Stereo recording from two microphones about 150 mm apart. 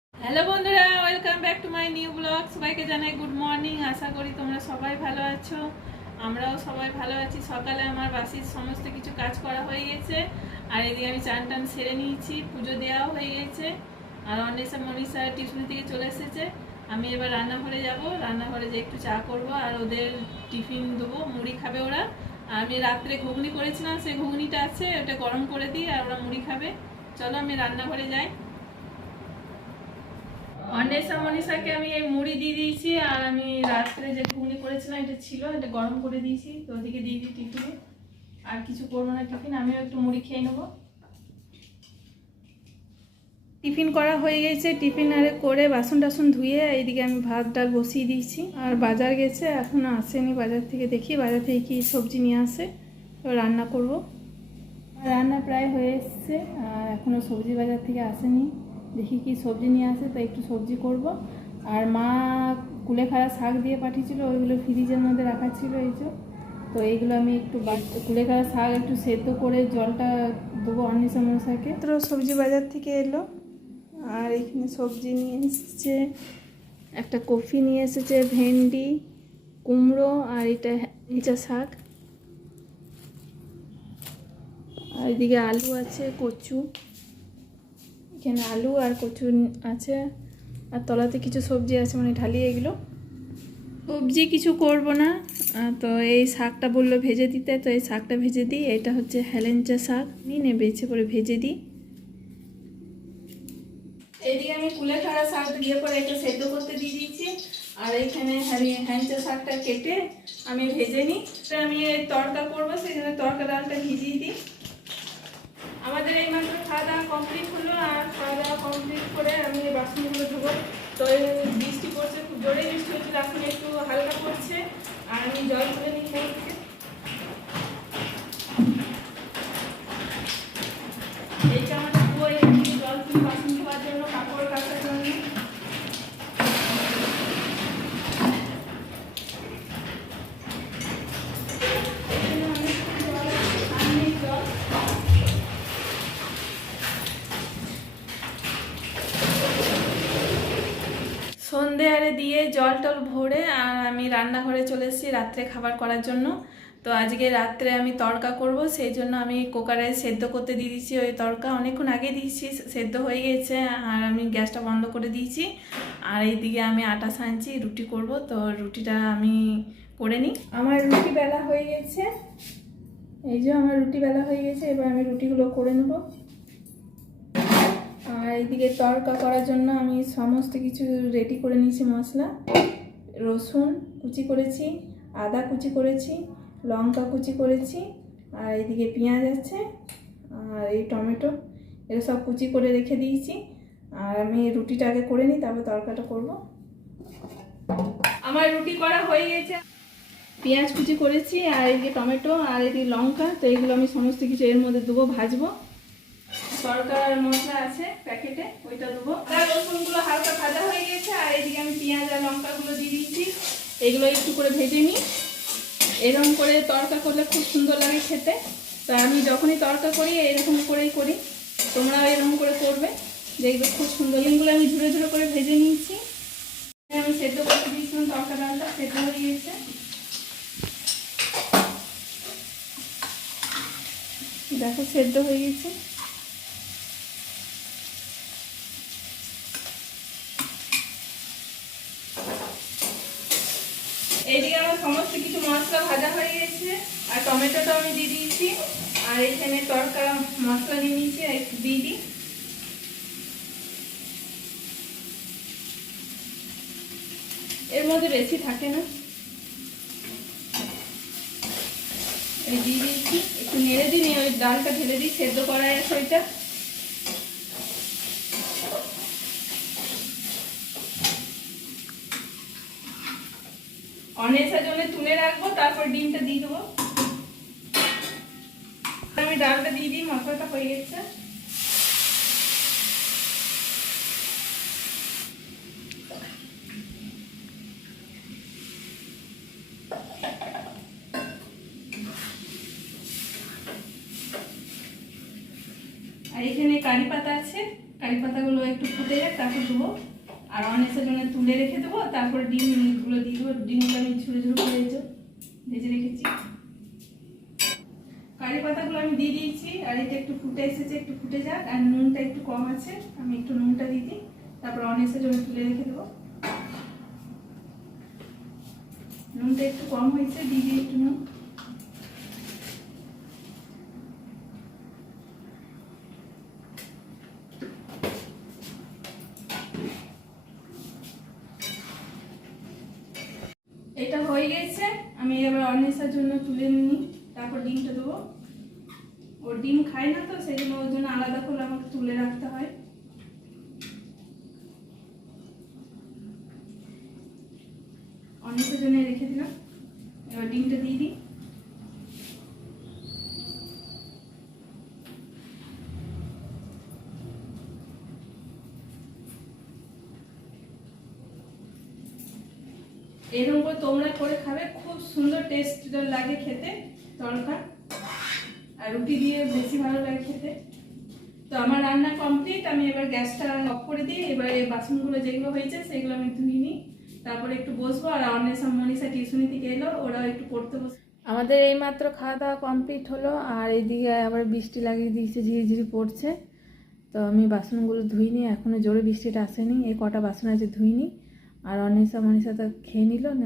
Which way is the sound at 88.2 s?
5° left (ahead or behind).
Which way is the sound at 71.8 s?
5° left (ahead or behind).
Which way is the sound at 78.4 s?
Centre (ahead or behind).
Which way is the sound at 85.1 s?
5° left (ahead or behind).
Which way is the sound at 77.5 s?
15° left (ahead or behind).